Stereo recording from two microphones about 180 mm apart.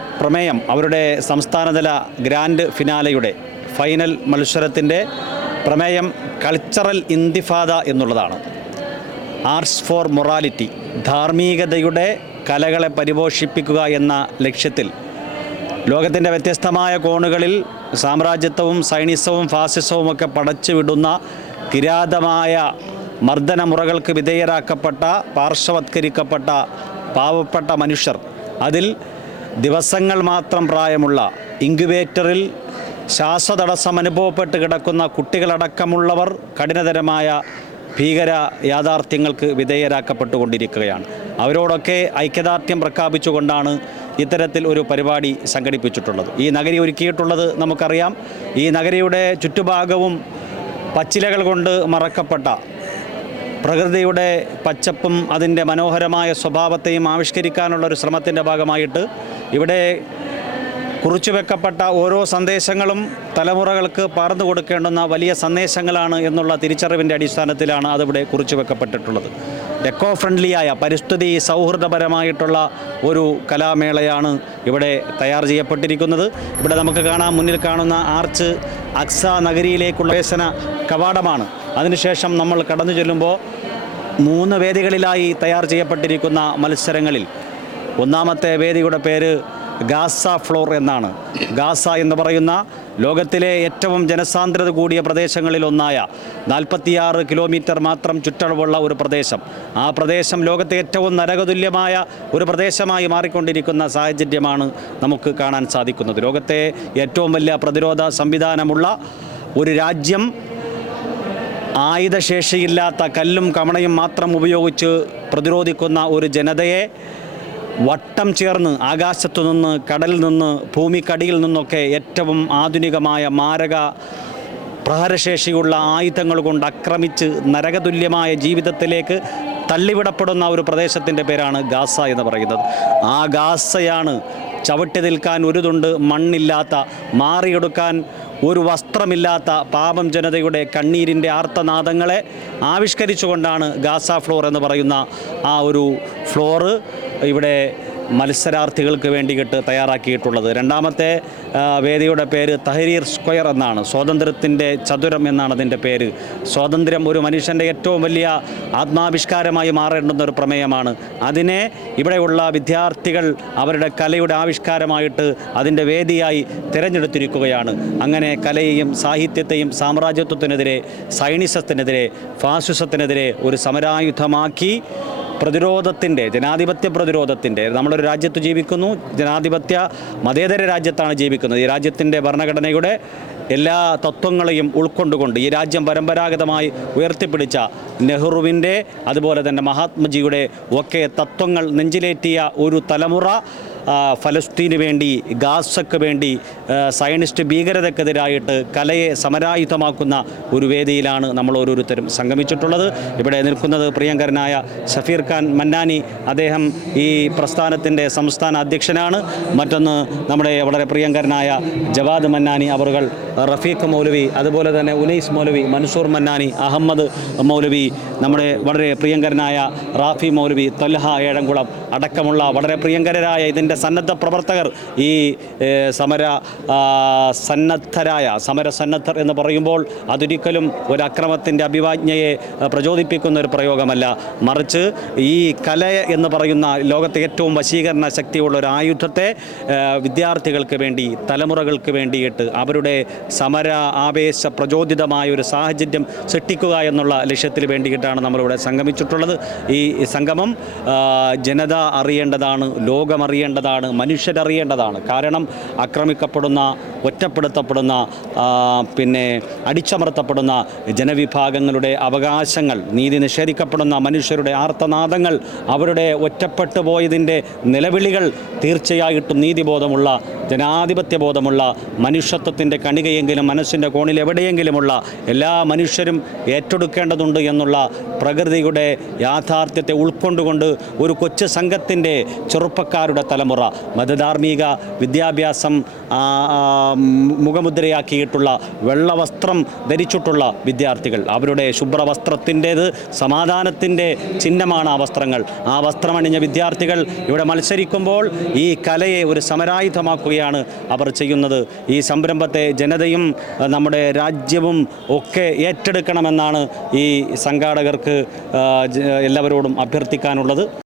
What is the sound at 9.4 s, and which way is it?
Speech, 45° right (ahead or behind).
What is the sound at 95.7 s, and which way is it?
A man's voice, 50° right (ahead or behind).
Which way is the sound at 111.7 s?
45° right (ahead or behind).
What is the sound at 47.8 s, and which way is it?
Speech, 45° right (ahead or behind).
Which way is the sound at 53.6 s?
45° right (ahead or behind).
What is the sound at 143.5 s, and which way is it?
Speech, 55° right (ahead or behind).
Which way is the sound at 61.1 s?
55° right (ahead or behind).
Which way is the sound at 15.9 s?
45° right (ahead or behind).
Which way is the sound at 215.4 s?
60° right (ahead or behind).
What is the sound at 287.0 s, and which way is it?
A man's voice, 55° right (ahead or behind).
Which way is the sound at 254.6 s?
25° right (ahead or behind).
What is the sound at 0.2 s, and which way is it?
Speech, 45° right (ahead or behind).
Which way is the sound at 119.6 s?
45° right (ahead or behind).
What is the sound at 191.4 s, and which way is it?
A man's voice, 45° right (ahead or behind).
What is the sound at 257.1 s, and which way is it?
A man's voice, 50° right (ahead or behind).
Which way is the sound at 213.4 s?
70° right (ahead or behind).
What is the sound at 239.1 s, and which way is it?
Speech, 45° right (ahead or behind).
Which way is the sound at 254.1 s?
55° right (ahead or behind).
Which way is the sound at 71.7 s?
60° right (ahead or behind).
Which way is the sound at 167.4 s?
50° right (ahead or behind).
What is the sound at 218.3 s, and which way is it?
A man's voice, 50° right (ahead or behind).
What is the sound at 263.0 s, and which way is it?
A man's voice, 40° right (ahead or behind).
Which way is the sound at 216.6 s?
35° right (ahead or behind).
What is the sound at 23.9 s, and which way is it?
A man's voice, 50° right (ahead or behind).